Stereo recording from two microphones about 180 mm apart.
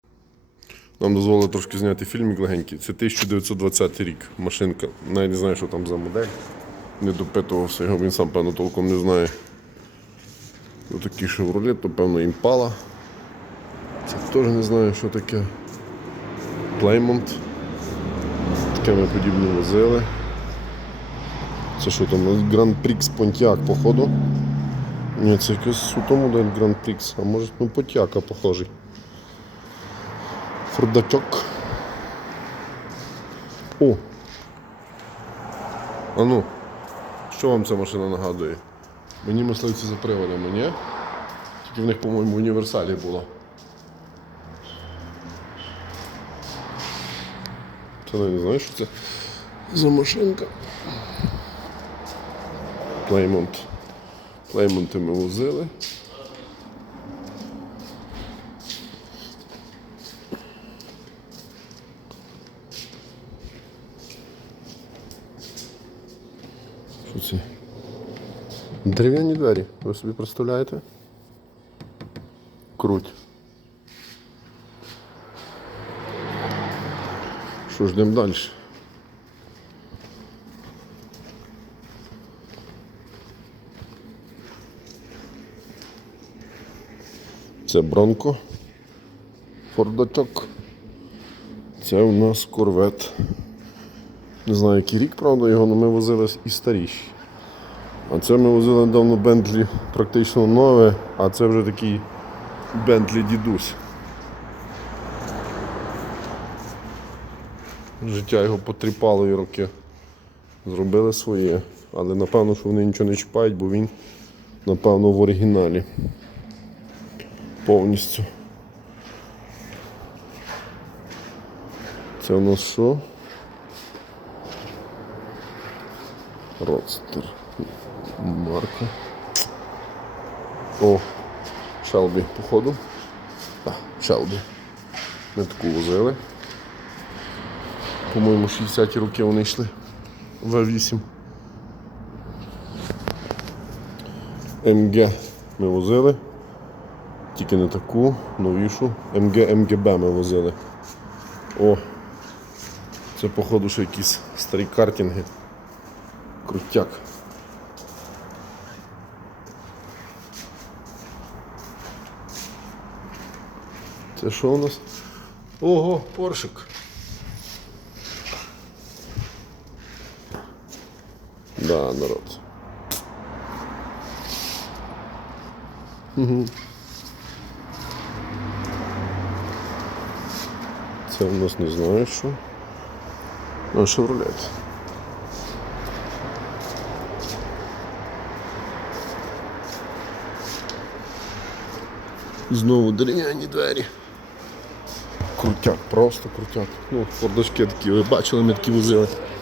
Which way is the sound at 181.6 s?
40° left (ahead or behind).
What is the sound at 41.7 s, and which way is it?
Speech, 25° right (ahead or behind).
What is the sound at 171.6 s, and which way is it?
Speech, 25° left (ahead or behind).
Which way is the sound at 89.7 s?
25° left (ahead or behind).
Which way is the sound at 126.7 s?
30° left (ahead or behind).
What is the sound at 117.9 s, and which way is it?
Speech, 45° left (ahead or behind).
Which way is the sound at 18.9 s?
15° left (ahead or behind).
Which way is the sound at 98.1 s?
25° left (ahead or behind).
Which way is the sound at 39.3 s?
15° right (ahead or behind).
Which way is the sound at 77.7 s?
30° left (ahead or behind).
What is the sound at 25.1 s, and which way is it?
Speech, 25° left (ahead or behind).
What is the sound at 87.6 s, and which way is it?
Speech, 35° left (ahead or behind).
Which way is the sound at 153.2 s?
20° left (ahead or behind).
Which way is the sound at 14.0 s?
15° left (ahead or behind).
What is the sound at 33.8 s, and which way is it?
Speech, 30° left (ahead or behind).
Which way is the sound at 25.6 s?
35° left (ahead or behind).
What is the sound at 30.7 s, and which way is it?
Speech, 30° left (ahead or behind).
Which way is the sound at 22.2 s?
35° left (ahead or behind).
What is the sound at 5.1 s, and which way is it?
Speech, 5° left (ahead or behind).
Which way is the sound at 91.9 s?
45° left (ahead or behind).